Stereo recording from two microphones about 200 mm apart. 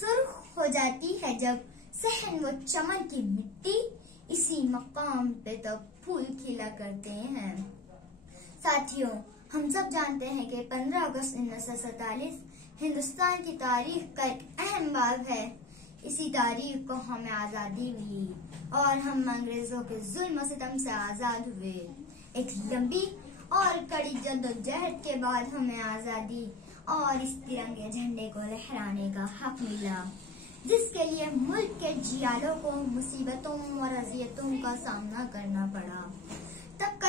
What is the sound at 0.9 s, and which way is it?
A woman's voice, 15° right (ahead or behind).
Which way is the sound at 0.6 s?
15° right (ahead or behind).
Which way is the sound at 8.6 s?
15° right (ahead or behind).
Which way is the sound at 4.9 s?
15° right (ahead or behind).